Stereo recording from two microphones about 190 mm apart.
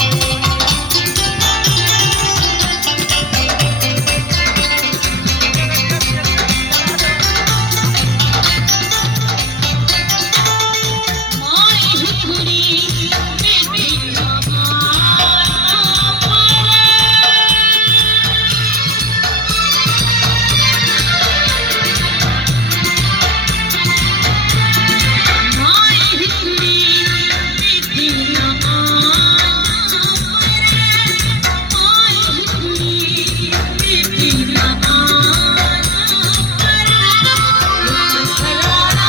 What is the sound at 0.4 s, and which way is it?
Music, centre (ahead or behind).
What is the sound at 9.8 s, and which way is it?
Music, 60° right (ahead or behind).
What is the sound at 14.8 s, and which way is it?
Music, 40° right (ahead or behind).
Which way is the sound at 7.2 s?
70° right (ahead or behind).